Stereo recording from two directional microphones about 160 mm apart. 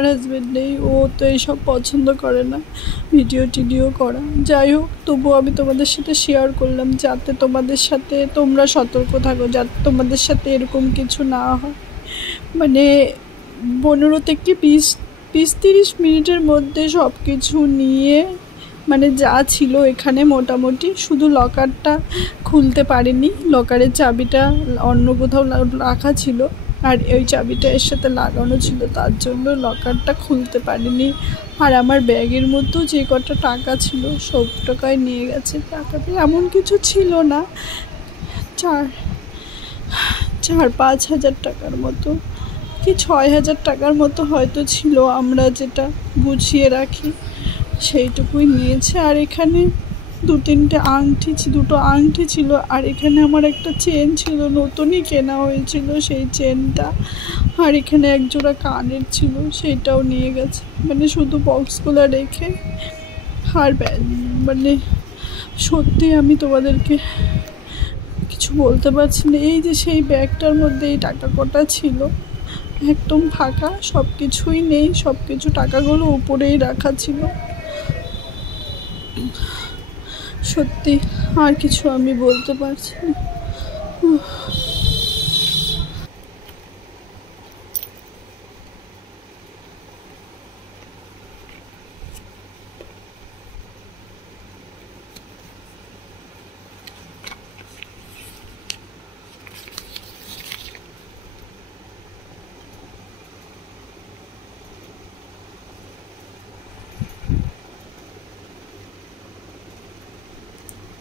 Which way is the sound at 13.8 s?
30° left (ahead or behind).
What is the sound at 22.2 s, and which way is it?
Speech, 30° left (ahead or behind).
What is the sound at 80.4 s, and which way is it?
A woman's voice, 30° left (ahead or behind).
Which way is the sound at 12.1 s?
30° left (ahead or behind).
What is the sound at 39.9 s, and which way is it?
Speech, 30° left (ahead or behind).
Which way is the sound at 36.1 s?
25° left (ahead or behind).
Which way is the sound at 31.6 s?
30° left (ahead or behind).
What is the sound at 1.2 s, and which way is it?
Speech, 30° left (ahead or behind).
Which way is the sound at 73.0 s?
25° left (ahead or behind).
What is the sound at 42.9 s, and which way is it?
Speech, 30° left (ahead or behind).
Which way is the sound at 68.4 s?
25° left (ahead or behind).